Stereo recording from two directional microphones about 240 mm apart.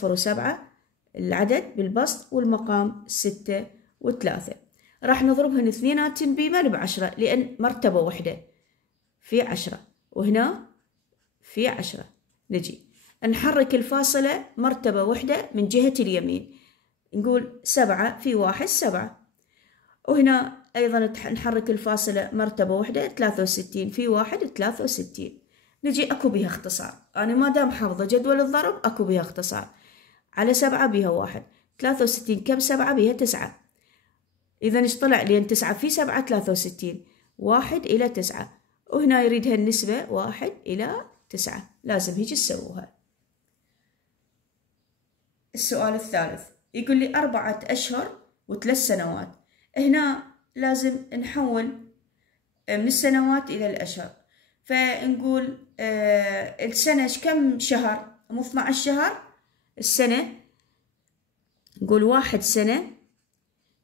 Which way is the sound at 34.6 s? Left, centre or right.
Left.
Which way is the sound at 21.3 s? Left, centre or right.
Left.